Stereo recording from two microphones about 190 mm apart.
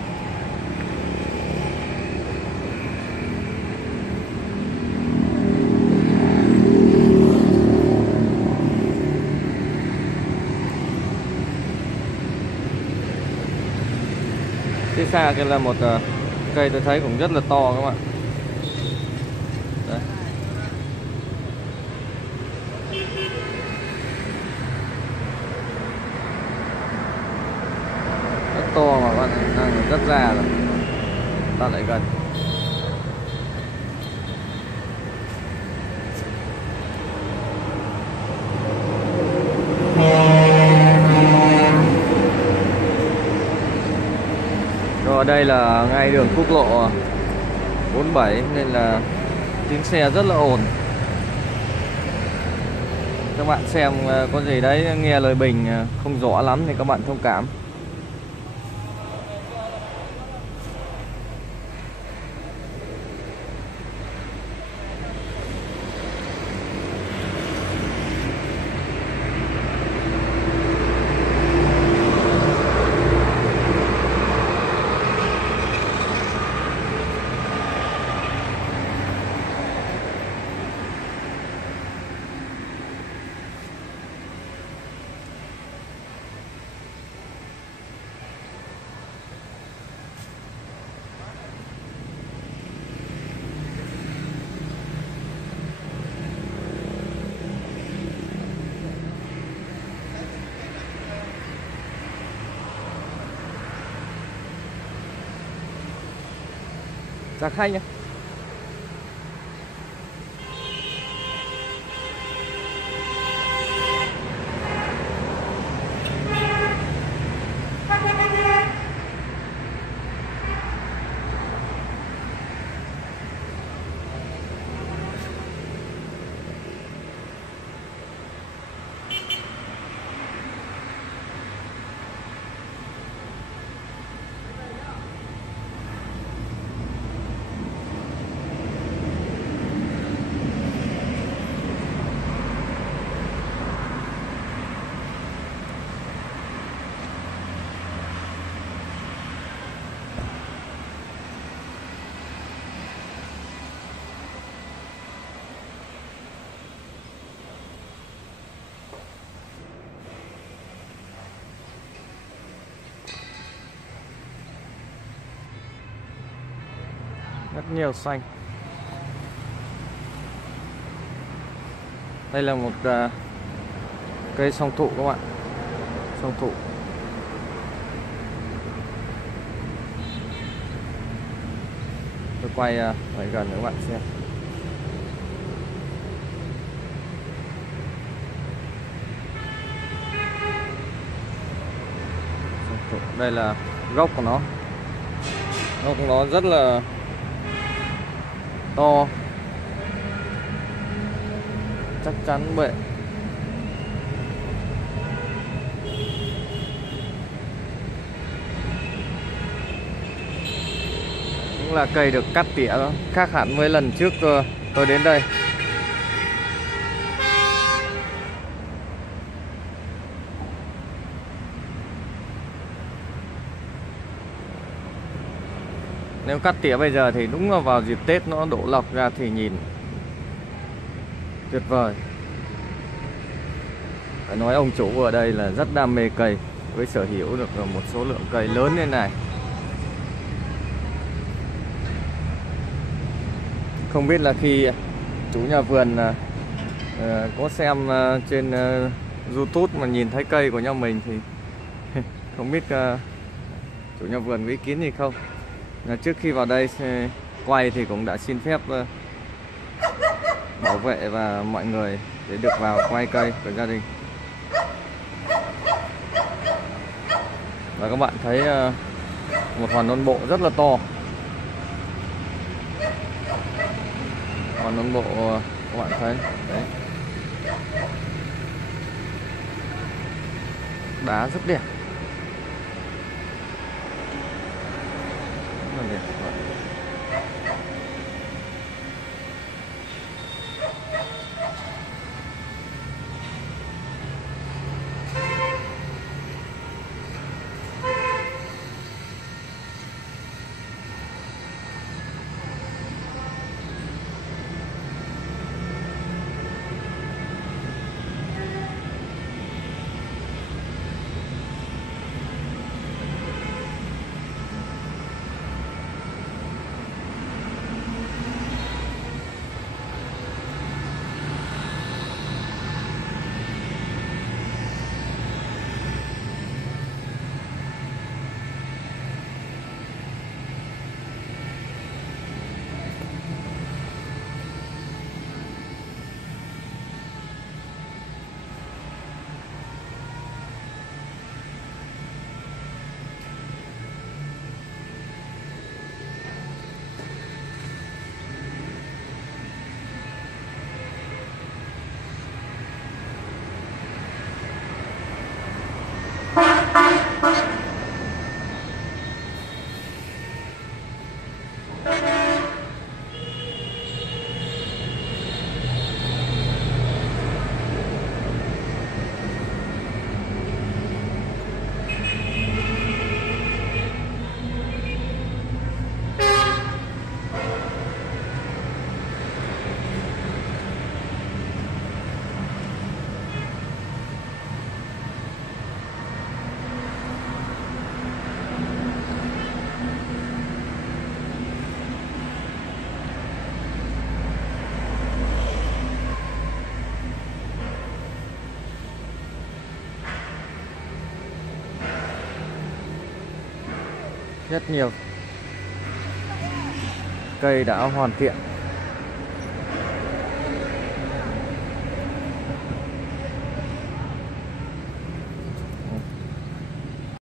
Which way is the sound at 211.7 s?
5° right (ahead or behind).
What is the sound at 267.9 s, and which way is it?
Speech, 5° right (ahead or behind).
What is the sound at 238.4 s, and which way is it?
Speech, centre (ahead or behind).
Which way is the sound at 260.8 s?
Centre (ahead or behind).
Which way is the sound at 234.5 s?
5° right (ahead or behind).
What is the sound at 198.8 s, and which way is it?
Speech, centre (ahead or behind).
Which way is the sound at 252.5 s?
10° right (ahead or behind).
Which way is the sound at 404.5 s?
20° right (ahead or behind).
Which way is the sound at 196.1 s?
35° right (ahead or behind).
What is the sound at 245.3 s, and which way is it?
Speech, 20° right (ahead or behind).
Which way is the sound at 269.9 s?
10° right (ahead or behind).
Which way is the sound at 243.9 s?
15° right (ahead or behind).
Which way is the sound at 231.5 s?
5° left (ahead or behind).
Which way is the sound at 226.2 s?
Centre (ahead or behind).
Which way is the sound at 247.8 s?
5° right (ahead or behind).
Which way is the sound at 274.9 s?
Centre (ahead or behind).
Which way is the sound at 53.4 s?
Centre (ahead or behind).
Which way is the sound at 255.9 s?
Centre (ahead or behind).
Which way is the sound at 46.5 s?
20° right (ahead or behind).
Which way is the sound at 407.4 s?
10° right (ahead or behind).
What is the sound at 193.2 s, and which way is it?
Speech, centre (ahead or behind).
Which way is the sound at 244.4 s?
30° right (ahead or behind).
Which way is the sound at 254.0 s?
5° left (ahead or behind).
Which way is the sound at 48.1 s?
Centre (ahead or behind).